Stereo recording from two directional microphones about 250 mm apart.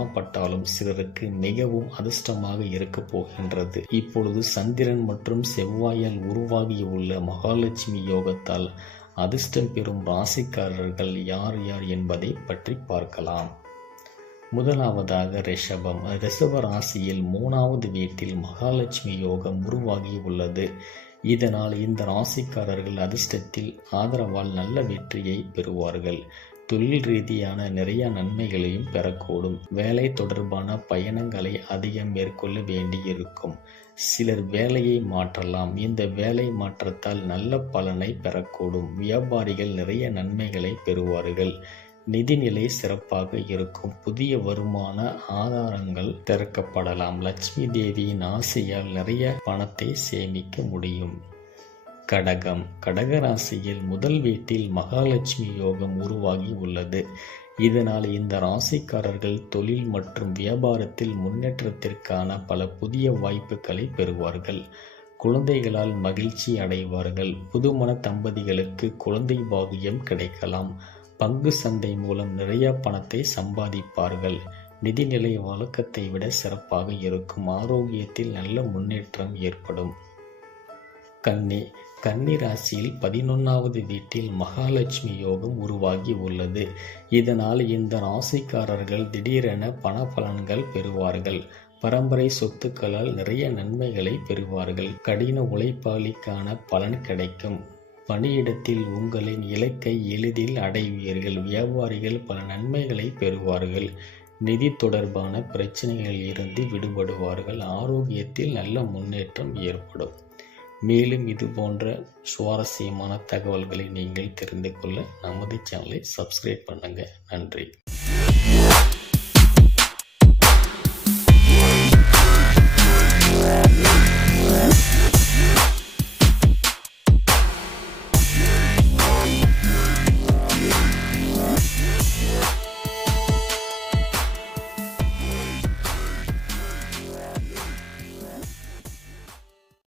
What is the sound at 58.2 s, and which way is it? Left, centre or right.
Speech, left.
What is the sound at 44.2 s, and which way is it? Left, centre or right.
Speech, left.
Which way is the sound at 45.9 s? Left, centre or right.
Left.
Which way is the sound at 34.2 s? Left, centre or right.
Left.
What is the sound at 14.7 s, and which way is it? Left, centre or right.
Speech, left.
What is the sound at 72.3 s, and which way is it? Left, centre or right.
Speech, left.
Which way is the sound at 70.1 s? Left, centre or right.
Left.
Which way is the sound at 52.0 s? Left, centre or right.
Left.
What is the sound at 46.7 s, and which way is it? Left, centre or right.
Speech, left.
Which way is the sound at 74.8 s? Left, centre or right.
Left.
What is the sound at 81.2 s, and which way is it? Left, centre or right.
Speech, left.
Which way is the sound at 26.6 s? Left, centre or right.
Left.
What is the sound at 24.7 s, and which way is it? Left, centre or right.
Speech, left.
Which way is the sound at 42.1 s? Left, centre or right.
Left.